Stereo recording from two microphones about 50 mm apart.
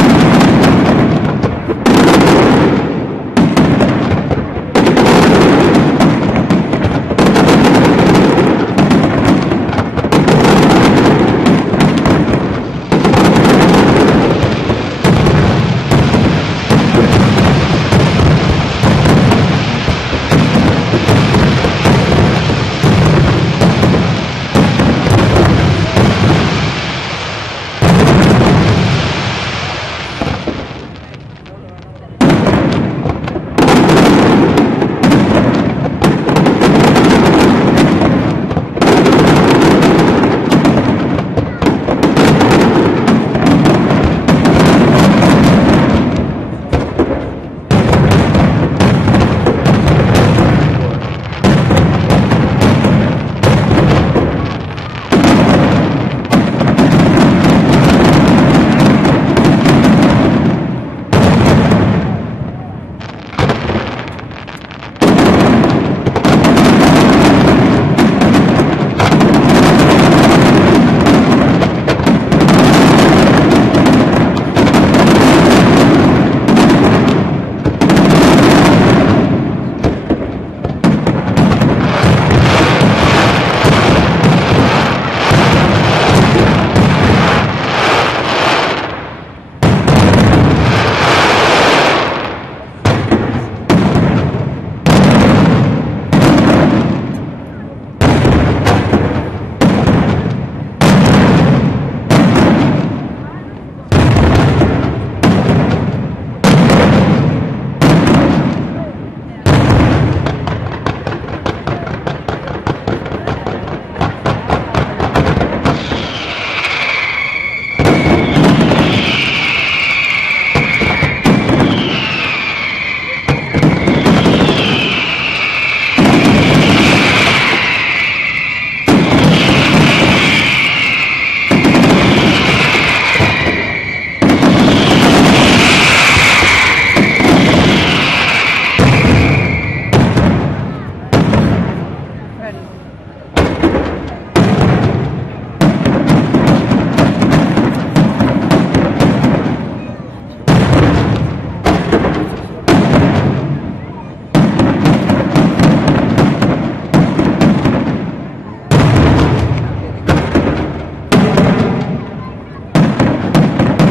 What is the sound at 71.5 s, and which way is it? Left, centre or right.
Music, centre.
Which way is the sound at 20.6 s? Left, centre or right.
Centre.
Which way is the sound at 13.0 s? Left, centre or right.
Centre.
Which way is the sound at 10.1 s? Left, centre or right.
Centre.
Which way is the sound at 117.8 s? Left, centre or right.
Centre.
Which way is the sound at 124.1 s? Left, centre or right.
Centre.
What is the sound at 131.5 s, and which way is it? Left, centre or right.
Gunshot, centre.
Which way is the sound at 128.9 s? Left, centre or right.
Centre.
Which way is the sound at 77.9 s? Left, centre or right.
Centre.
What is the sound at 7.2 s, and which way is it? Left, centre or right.
Artillery fire, centre.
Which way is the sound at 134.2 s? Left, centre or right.
Centre.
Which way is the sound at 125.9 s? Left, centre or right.
Centre.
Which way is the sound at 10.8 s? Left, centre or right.
Centre.